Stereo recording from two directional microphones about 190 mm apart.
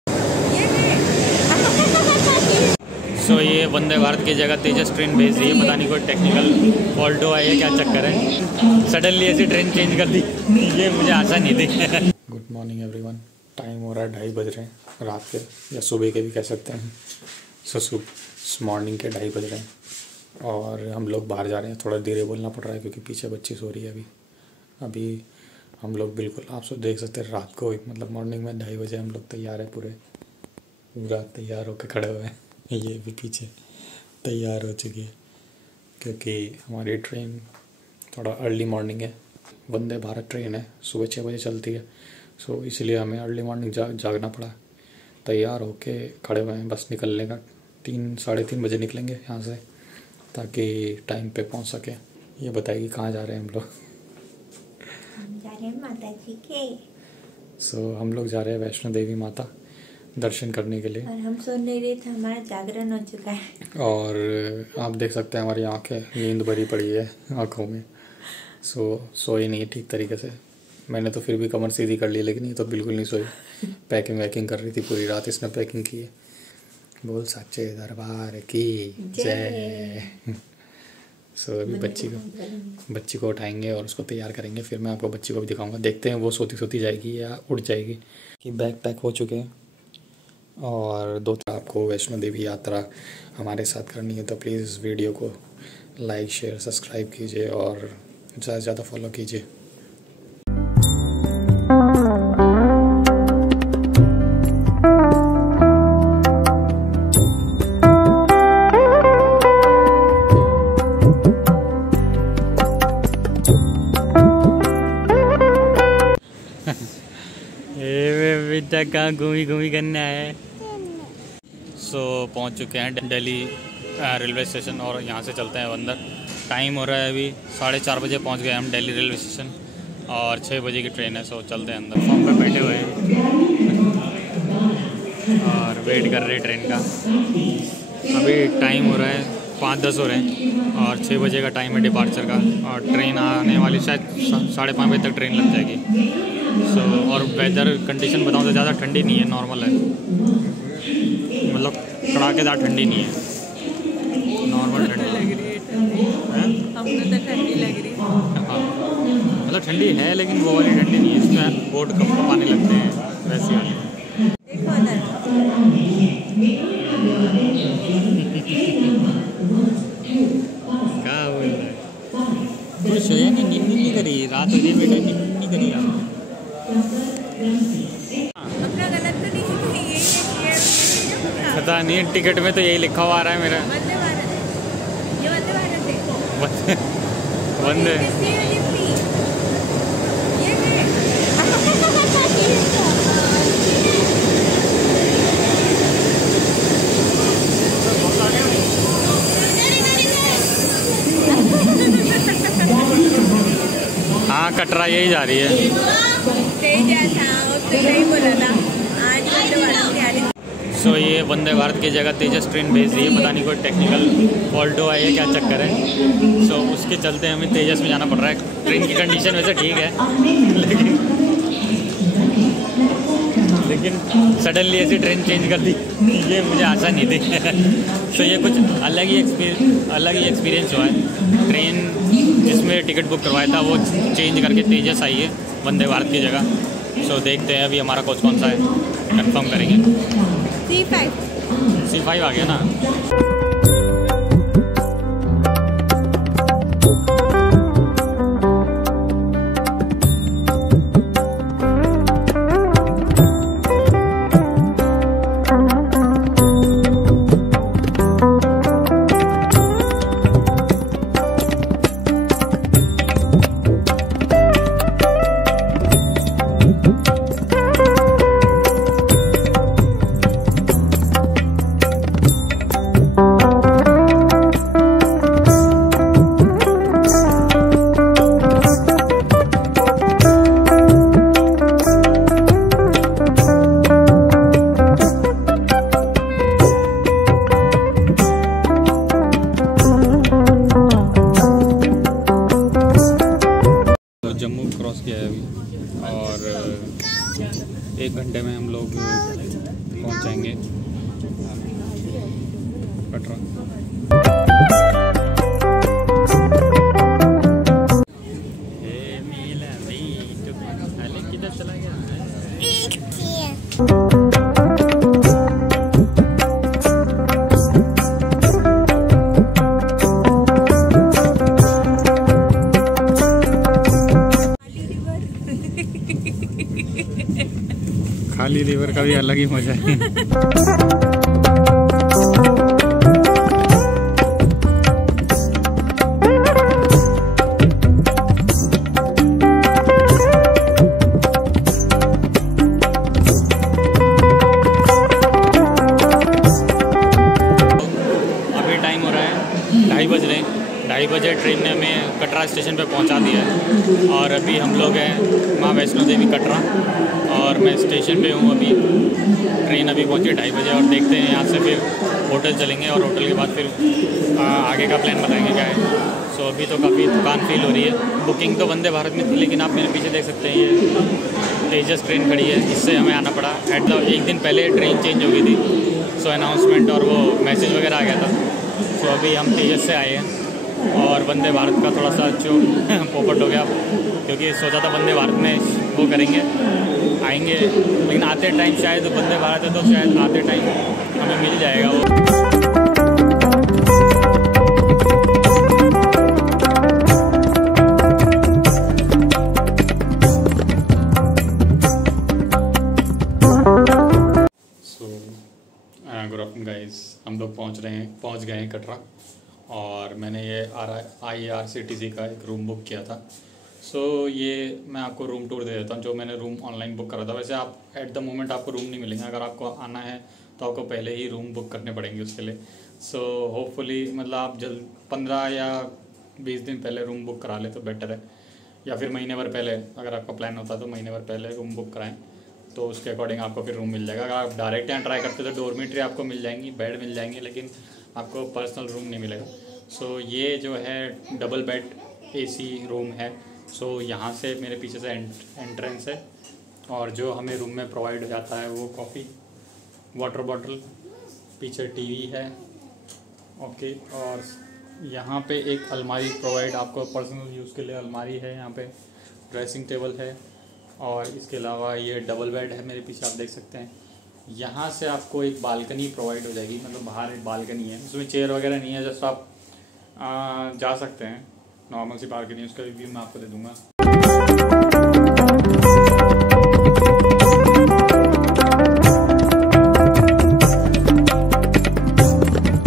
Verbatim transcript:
सो so, ये वंदे भारत की जगह तेजस ट्रेन भेज दी है, पता नहीं कोई टेक्निकल फॉल्ट हुआ है, क्या चक्कर है, सडनली ऐसी ट्रेन चेंज कर दी, ये मुझे आशा नहीं थी। गुड मॉर्निंग एवरीवन, टाइम हो रहा है ढाई बज रहे हैं रात के, या सुबह के भी कह सकते हैं। सो सुबह मॉर्निंग के ढाई बज रहे हैं और हम लोग बाहर जा रहे हैं। थोड़ा धीरे बोलना पड़ रहा है क्योंकि पीछे बच्ची सो रही है अभी अभी हम लोग बिल्कुल आप सब देख सकते हैं रात को, मतलब मॉर्निंग में ढाई बजे हम लोग तैयार हैं, पूरे पूरा तैयार होकर खड़े हुए हैं। ये भी पीछे तैयार हो चुकी है क्योंकि हमारी ट्रेन थोड़ा अर्ली मॉर्निंग है, वंदे भारत ट्रेन है, सुबह छः बजे चलती है। सो इसलिए हमें अर्ली मॉर्निंग जा जागना पड़ा। तैयार होके खड़े हुए हैं, बस निकलने का तीन साढ़े तीन बजे निकलेंगे यहाँ से ताकि टाइम पे पहुँच सके। ये बताइए कहाँ जा रहे हैं हम लोग? जा रहे हैं माता जी के। सो so, हम लोग जा रहे हैं वैष्णो देवी माता दर्शन करने के लिए। और हम सो नहीं रहे थे, हमारा जागरण हो चुका है। और आप देख सकते हैं हमारी आंखें नींद भरी पड़ी है आंखों में। सो सोई नहीं ठीक तरीके से। मैंने तो फिर भी कमर सीधी कर ली, लेकिन ये तो बिल्कुल नहीं सोई। पैकिंग वैकिंग कर रही थी पूरी रात, इसने पैकिंग की है। बोल सच्चे दरबार की जय। सो अभी बच्ची को बच्ची को उठाएंगे और उसको तैयार करेंगे, फिर मैं आपको बच्ची को भी दिखाऊंगा। देखते हैं वो सोती सोती जाएगी या उड़ जाएगी। कि बैग पैक हो चुके हैं और दो आपको वैष्णो देवी यात्रा हमारे साथ करनी है तो प्लीज़ वीडियो को लाइक शेयर सब्सक्राइब कीजिए और ज़्यादा से ज़्यादा फॉलो कीजिए। बेटा कहाँ घूमी घूमी करने आया है। सो so, पहुँच चुके हैं दिल्ली रेलवे स्टेशन और यहाँ से चलते हैं अंदर। टाइम हो रहा है अभी साढ़े चार बजे पहुँच गए हम दिल्ली रेलवे स्टेशन और छः बजे की ट्रेन है। सो चलते हैं अंदर। फॉर्म पे बैठे हुए हैं और वेट कर रहे हैं ट्रेन का। अभी टाइम हो रहा है पाँच दस हो रहे हैं और छः बजे का टाइम है डिपार्चर का और ट्रेन आने वाली शायद साढ़े पाँच बजे तक ट्रेन लग जाएगी। सो so, और वेदर कंडीशन बताऊँ तो ज़्यादा ठंडी नहीं है, नॉर्मल है, मतलब कड़ाकेदार ठंडी नहीं है, नॉर्मल ठंडी लग रही है। हमको तो ठंडी लग रही है। हाँ मतलब ठंडी है लेकिन वो वाली ठंडी नहीं है, इसमें बोर्ड कम पानी लगते हैं वैसी वाली। क्या बोल रहा है? खुश हो या नहीं? नींद नहीं करी रात हो गई बेटा, नींद नहीं करी आप? अपना गलत तो नहीं है, ये ये पता नहीं, टिकट में तो यही लिखा हुआ आ रहा है मेरा। वंदे भारत, ये वंदे भारत है। वंदे हाँ कटरा यही जा रही है। सो so, ये वंदे भारत की जगह तेजस ट्रेन भेज दी है, पता नहीं कोई टेक्निकल फॉल्ट हुआ है, क्या चक्कर है। सो so, उसके चलते हमें तेजस में जाना पड़ रहा है। ट्रेन की कंडीशन वैसे ठीक है लेकिन लेकिन सडनली ऐसी ट्रेन चेंज कर दी, ये मुझे आशा नहीं थी। सो so, ये कुछ अलग ही एक्सपीरियंस अलग ही एक्सपीरियंस हुआ है। ट्रेन जिसमें टिकट बुक करवाया था वो चेंज करके तेजस आई है वंदे भारत की जगह। सो so, देखते हैं अभी हमारा कोच कौन सा है, कंफर्म करेंगे। सी फाइव सी फाइव आ गया ना। जम्मू क्रॉस किया है अभी और एक घंटे में हम लोग पहुंच जाएंगे कटरा। किधर चला गया? खाली रिवर का भी अलग ही मजा है। अभी टाइम हो रहा है ढाई बज रहे हैं। ढाई बजे ट्रेन ने हमें कटरा स्टेशन पे पहुंचा दिया है और अभी हम लोग हैं माँ वैष्णो देवी कटरा और मैं स्टेशन पे हूँ अभी। ट्रेन अभी पहुँची ढाई बजे और देखते हैं यहाँ से फिर होटल चलेंगे और होटल के बाद फिर आगे का प्लान बताएंगे क्या है। सो अभी तो काफ़ी थकान फील हो रही है। बुकिंग तो वंदे भारत में थी लेकिन आप मेरे पीछे देख सकते हैं ये तेजस ट्रेन खड़ी है, इससे हमें आना पड़ा। एट द एक दिन पहले ट्रेन चेंज हो गई थी सो अनाउंसमेंट और वो मैसेज वगैरह आ गया था। सो अभी हम तेजस से आए हैं और वंदे भारत का थोड़ा सा जो पोपट हो गया क्योंकि सोचा था वंदे भारत में वो करेंगे आएंगे लेकिन आते टाइम शायद वंदे भारत है तो शायद आते टाइम हमें मिल जाएगा वो। गुड आफ्टरनून गाइस, हम लोग पहुंच रहे हैं पहुंच गए हैं कटरा और मैंने ये are I R C T C का एक रूम बुक किया था। सो so, ये मैं आपको रूम टूर दे देता हूँ जो मैंने रूम ऑनलाइन बुक करा था। वैसे आप एट द मोमेंट आपको रूम नहीं मिलेंगे, अगर आपको आना है तो आपको पहले ही रूम बुक करने पड़ेंगे उसके लिए। सो so, होपफुली मतलब आप जल्द पंद्रह या बीस दिन पहले रूम बुक करा ले तो बेटर है, या फिर महीने भर पहले अगर आपका प्लान होता है तो महीने भर पहले रूम बुक कराएँ तो उसके अकॉर्डिंग आपको फिर रूम मिल जाएगा। अगर आप डायरेक्ट यहाँ ट्राई करते तो डोरमेट्री आपको मिल जाएंगी, बेड मिल जाएंगे, लेकिन आपको पर्सनल रूम नहीं मिलेगा। सो so, ये जो है डबल बेड एसी रूम है। सो so, यहाँ से मेरे पीछे से एंट्रेंस है और जो हमें रूम में प्रोवाइड हो जाता है वो कॉफ़ी, वाटर बॉटल, पीछे टीवी है ओके। और यहाँ पे एक अलमारी प्रोवाइड आपको पर्सनल यूज़ के लिए अलमारी है, यहाँ पे ड्रेसिंग टेबल है और इसके अलावा ये डबल बेड है मेरे पीछे आप देख सकते हैं। यहाँ से आपको एक बालकनी प्रोवाइड हो जाएगी, मतलब बाहर एक बालकनी है, उसमें चेयर वगैरह नहीं है, जस्ट आप आ, जा सकते हैं, नॉर्मल सी बालकनी है। उसका रिव्यू मैं आपको दे दूँगा।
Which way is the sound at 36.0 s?
10° left (ahead or behind).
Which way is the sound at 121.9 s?
Centre (ahead or behind).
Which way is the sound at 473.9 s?
Centre (ahead or behind).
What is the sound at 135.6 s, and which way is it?
Speech, 15° left (ahead or behind).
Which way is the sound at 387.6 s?
10° right (ahead or behind).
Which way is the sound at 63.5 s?
5° left (ahead or behind).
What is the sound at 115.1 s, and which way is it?
Music, centre (ahead or behind).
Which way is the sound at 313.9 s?
Centre (ahead or behind).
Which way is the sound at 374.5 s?
5° right (ahead or behind).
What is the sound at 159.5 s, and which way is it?
A man's voice, 20° left (ahead or behind).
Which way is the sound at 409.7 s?
Centre (ahead or behind).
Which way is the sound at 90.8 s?
Centre (ahead or behind).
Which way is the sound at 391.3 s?
10° right (ahead or behind).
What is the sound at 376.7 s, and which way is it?
Speech, centre (ahead or behind).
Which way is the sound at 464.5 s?
20° right (ahead or behind).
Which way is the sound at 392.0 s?
Centre (ahead or behind).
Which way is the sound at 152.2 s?
10° left (ahead or behind).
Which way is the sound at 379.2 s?
10° right (ahead or behind).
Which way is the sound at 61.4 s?
25° right (ahead or behind).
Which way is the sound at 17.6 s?
Centre (ahead or behind).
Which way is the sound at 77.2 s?
15° left (ahead or behind).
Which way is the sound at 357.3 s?
5° right (ahead or behind).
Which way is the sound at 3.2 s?
Centre (ahead or behind).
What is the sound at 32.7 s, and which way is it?
Speech, 35° left (ahead or behind).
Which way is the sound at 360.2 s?
5° right (ahead or behind).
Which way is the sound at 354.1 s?
Centre (ahead or behind).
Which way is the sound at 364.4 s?
5° right (ahead or behind).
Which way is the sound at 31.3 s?
5° right (ahead or behind).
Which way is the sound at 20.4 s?
Centre (ahead or behind).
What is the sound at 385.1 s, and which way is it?
Speech, 10° right (ahead or behind).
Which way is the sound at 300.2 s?
Centre (ahead or behind).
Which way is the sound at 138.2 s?
5° left (ahead or behind).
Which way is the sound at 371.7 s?
5° right (ahead or behind).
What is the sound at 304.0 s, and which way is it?
Music, centre (ahead or behind).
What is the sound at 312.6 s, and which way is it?
Child singing, 30° left (ahead or behind).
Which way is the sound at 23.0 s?
5° right (ahead or behind).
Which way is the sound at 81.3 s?
5° left (ahead or behind).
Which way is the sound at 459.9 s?
20° right (ahead or behind).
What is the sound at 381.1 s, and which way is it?
Speech, 10° right (ahead or behind).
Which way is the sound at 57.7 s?
10° left (ahead or behind).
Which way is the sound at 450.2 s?
15° right (ahead or behind).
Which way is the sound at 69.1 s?
10° left (ahead or behind).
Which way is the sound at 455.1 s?
20° right (ahead or behind).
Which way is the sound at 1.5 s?
25° left (ahead or behind).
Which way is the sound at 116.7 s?
Centre (ahead or behind).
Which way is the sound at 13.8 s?
5° right (ahead or behind).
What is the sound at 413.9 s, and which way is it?
A man's voice, centre (ahead or behind).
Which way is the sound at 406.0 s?
Centre (ahead or behind).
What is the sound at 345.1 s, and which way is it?
Music, centre (ahead or behind).